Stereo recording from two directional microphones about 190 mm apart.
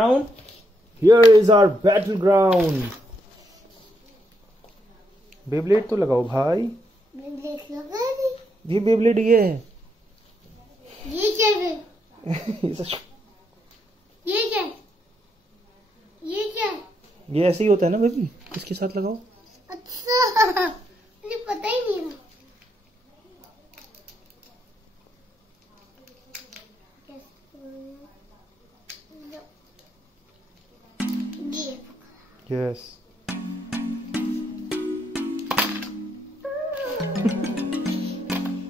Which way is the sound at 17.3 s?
30° right (ahead or behind).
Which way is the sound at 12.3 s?
35° right (ahead or behind).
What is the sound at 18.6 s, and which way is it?
Speech, 60° right (ahead or behind).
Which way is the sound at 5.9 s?
15° right (ahead or behind).